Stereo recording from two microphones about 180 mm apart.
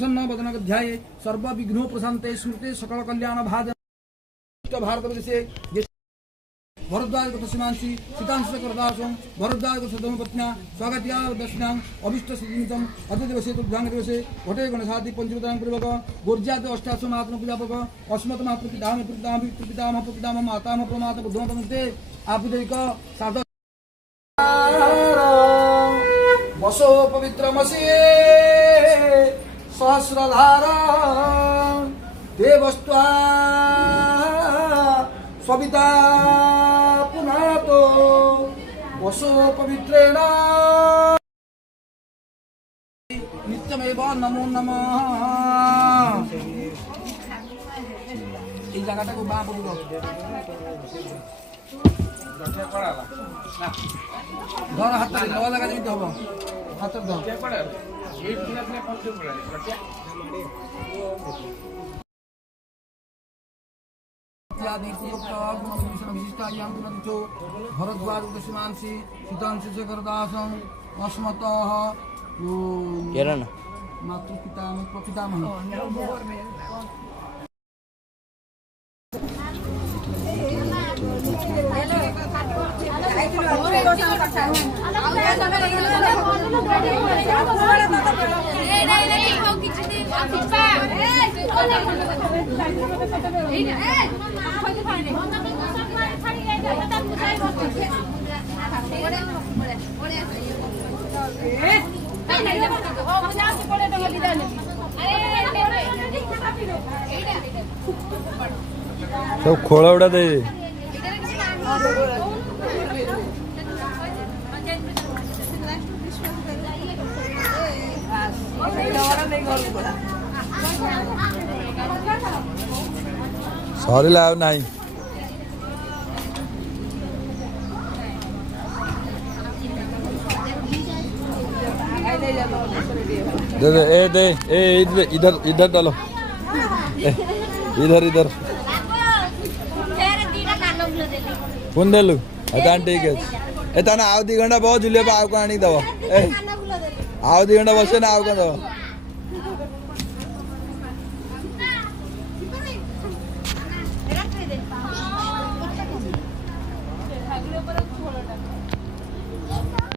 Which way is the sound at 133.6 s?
20° left (ahead or behind).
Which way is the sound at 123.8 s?
20° left (ahead or behind).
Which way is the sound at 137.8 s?
30° left (ahead or behind).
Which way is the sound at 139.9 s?
Centre (ahead or behind).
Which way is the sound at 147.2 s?
35° left (ahead or behind).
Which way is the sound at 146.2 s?
20° left (ahead or behind).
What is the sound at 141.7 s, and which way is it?
A man's voice, 35° left (ahead or behind).